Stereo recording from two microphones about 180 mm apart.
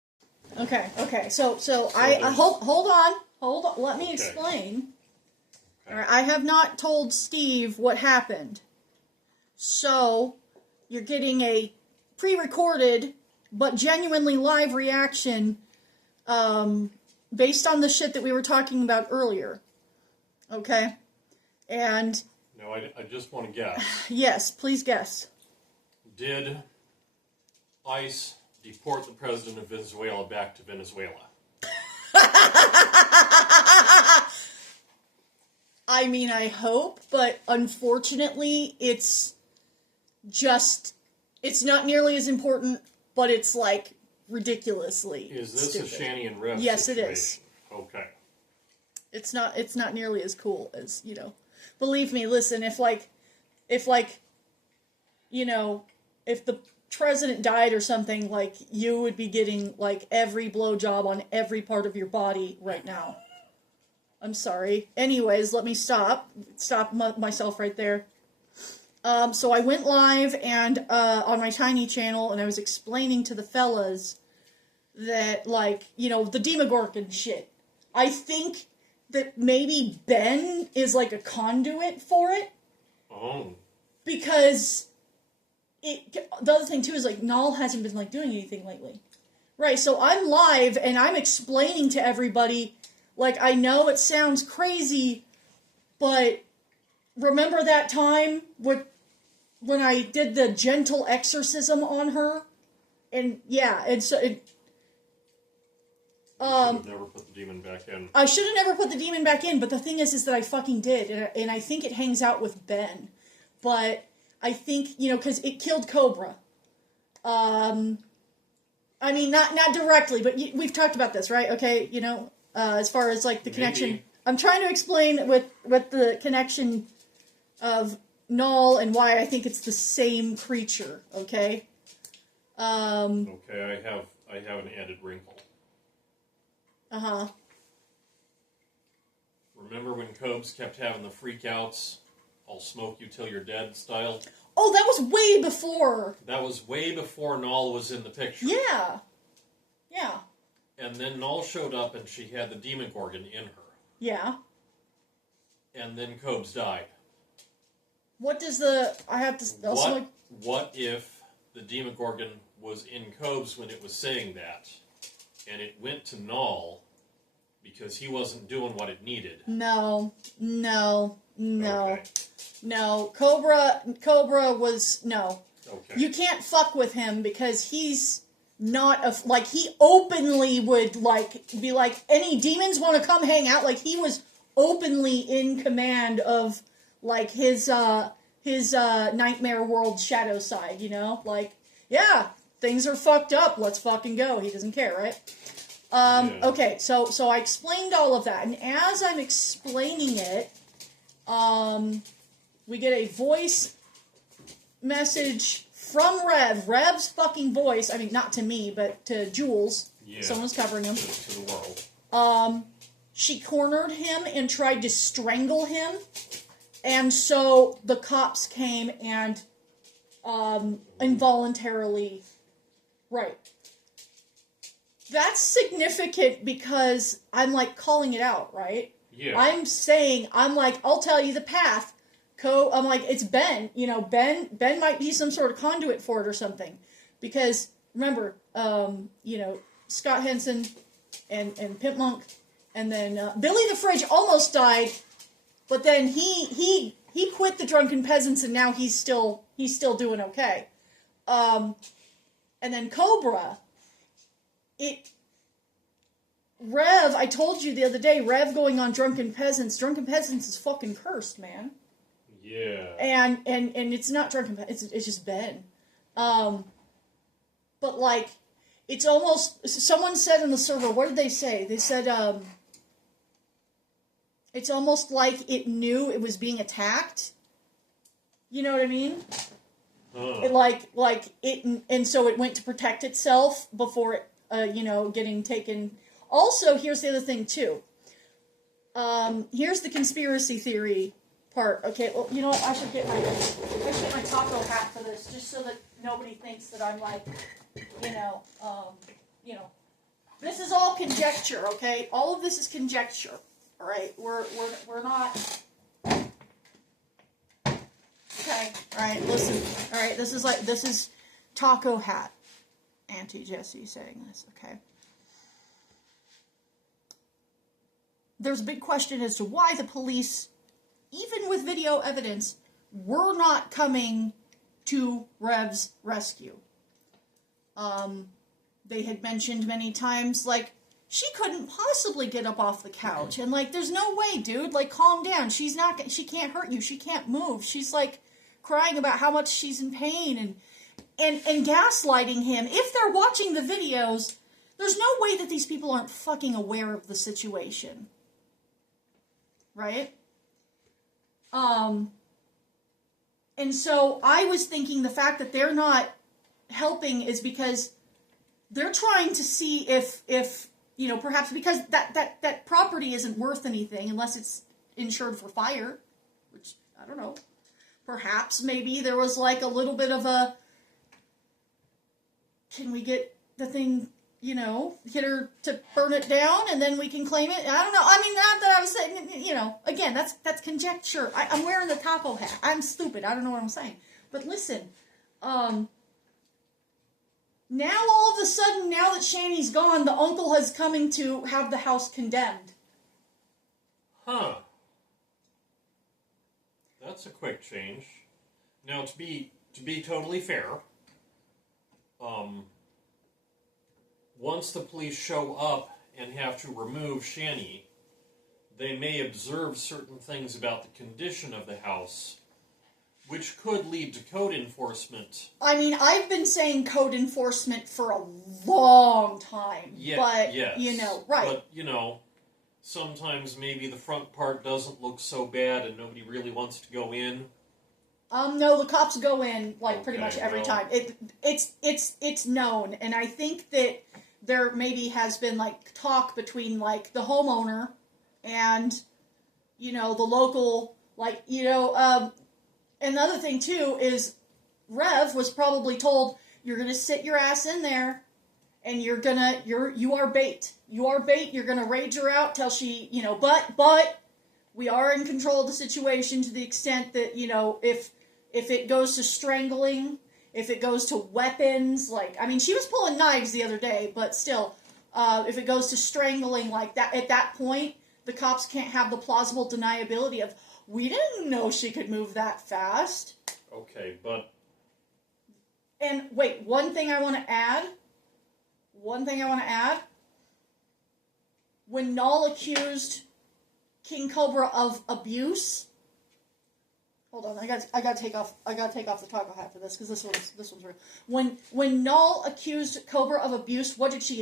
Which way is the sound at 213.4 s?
45° left (ahead or behind).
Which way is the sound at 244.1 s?
45° left (ahead or behind).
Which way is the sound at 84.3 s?
25° left (ahead or behind).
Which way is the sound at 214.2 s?
20° left (ahead or behind).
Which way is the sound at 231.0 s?
20° left (ahead or behind).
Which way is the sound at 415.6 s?
20° left (ahead or behind).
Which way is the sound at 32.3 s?
25° left (ahead or behind).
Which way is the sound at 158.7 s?
20° left (ahead or behind).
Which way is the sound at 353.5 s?
15° left (ahead or behind).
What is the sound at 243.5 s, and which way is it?
Speech, 25° left (ahead or behind).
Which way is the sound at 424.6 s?
Centre (ahead or behind).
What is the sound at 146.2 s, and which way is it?
Speech, centre (ahead or behind).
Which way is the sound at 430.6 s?
15° left (ahead or behind).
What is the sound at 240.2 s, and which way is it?
Speech, 20° left (ahead or behind).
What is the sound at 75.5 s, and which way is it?
Speech, 20° left (ahead or behind).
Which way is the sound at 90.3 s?
20° left (ahead or behind).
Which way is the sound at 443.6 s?
15° left (ahead or behind).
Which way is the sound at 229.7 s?
20° left (ahead or behind).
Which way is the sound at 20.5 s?
20° left (ahead or behind).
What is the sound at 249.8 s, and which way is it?
Speech, 25° left (ahead or behind).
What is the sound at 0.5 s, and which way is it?
A woman's voice, 25° left (ahead or behind).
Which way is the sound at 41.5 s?
25° left (ahead or behind).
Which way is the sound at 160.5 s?
5° left (ahead or behind).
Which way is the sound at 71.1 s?
20° left (ahead or behind).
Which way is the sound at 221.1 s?
45° left (ahead or behind).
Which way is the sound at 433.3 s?
15° left (ahead or behind).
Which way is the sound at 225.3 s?
45° left (ahead or behind).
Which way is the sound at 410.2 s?
5° left (ahead or behind).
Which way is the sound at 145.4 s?
25° left (ahead or behind).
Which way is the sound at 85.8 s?
25° left (ahead or behind).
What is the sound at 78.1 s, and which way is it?
Speech, 20° left (ahead or behind).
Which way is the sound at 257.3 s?
45° left (ahead or behind).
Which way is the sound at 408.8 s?
5° left (ahead or behind).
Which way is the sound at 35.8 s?
25° left (ahead or behind).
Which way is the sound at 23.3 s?
Centre (ahead or behind).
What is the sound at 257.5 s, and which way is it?
Speech, 20° left (ahead or behind).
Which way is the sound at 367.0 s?
15° left (ahead or behind).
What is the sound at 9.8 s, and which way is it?
A woman's voice, 20° left (ahead or behind).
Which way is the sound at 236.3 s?
20° left (ahead or behind).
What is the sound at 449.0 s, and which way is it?
A woman's voice, 15° left (ahead or behind).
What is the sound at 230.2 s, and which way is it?
A woman's voice, 45° left (ahead or behind).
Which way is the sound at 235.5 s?
45° left (ahead or behind).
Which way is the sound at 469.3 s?
40° left (ahead or behind).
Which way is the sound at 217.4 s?
20° left (ahead or behind).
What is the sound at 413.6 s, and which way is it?
Speech, 5° left (ahead or behind).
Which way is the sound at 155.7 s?
5° left (ahead or behind).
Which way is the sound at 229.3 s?
40° left (ahead or behind).